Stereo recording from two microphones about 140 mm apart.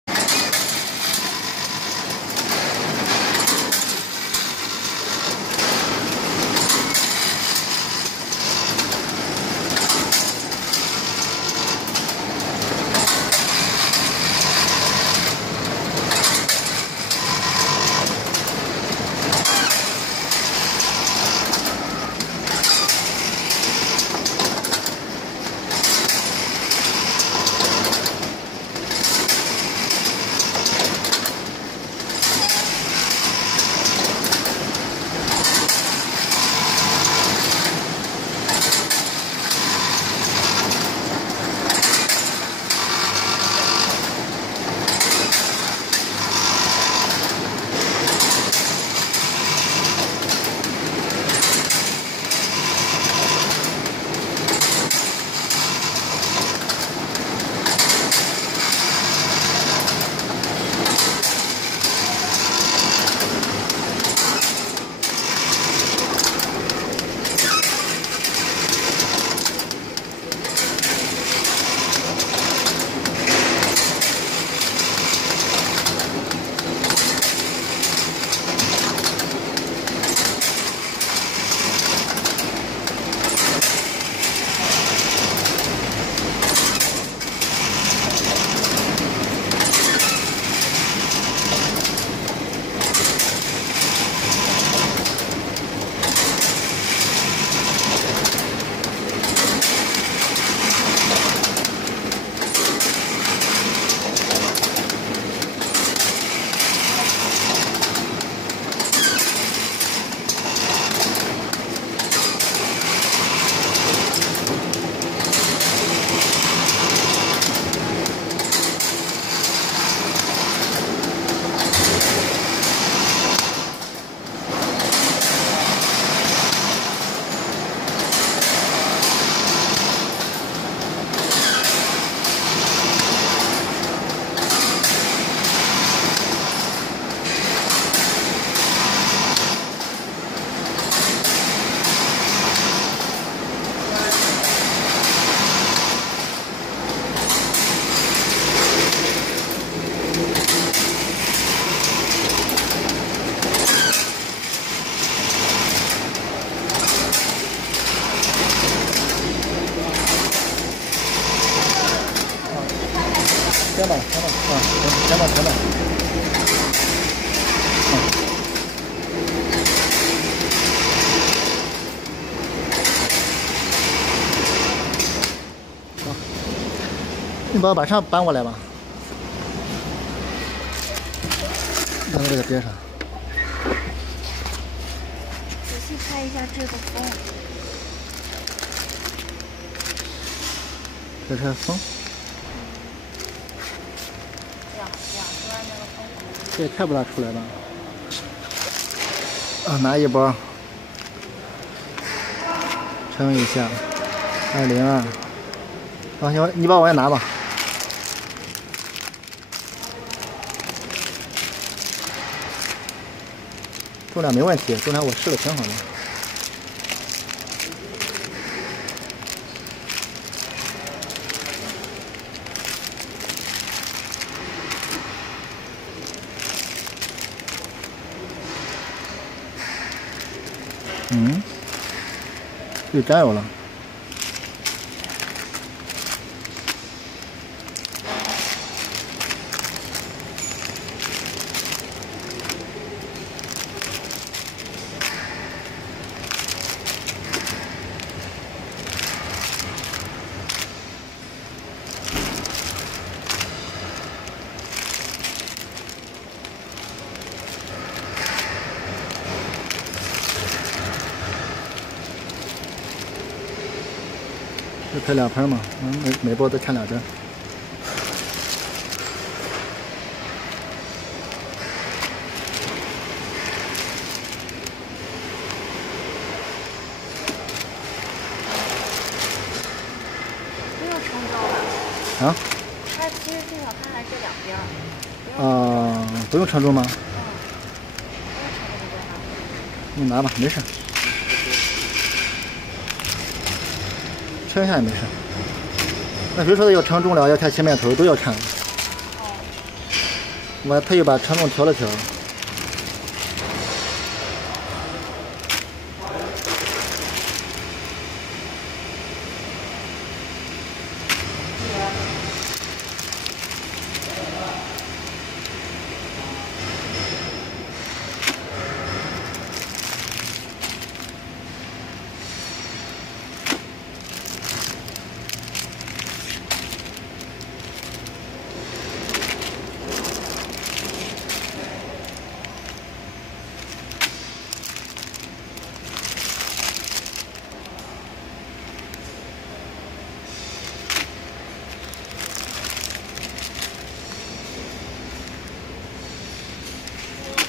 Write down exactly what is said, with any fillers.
Come on, come on, come on, come on, come on.你把把上搬过来吧，搬到这个边上。仔细拍一下这个风。这是风。 这也看不大出来吧？啊，拿一包，称一下，二零二。放心，你帮我也拿吧。重量没问题，重量我试的挺好的。嗯，又沾油了。就开两盆嘛，每每包都看两针。不用撑到了。啊？它其实最好看还是两边儿。啊，不用撑住吗？嗯。不用撑住这边哈。你拿吧，没事。 撑一下也没事。那谁说的要称重量，要看切面头，都要看。哦。我特意把称重调了调。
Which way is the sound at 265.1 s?
15° right (ahead or behind).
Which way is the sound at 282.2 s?
Centre (ahead or behind).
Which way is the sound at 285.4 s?
20° right (ahead or behind).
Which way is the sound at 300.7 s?
15° right (ahead or behind).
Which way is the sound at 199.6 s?
5° right (ahead or behind).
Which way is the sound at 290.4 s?
5° right (ahead or behind).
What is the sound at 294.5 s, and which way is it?
Speech, 20° right (ahead or behind).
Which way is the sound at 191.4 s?
20° right (ahead or behind).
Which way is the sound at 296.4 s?
15° right (ahead or behind).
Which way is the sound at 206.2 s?
15° right (ahead or behind).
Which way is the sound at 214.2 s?
20° right (ahead or behind).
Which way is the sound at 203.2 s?
5° right (ahead or behind).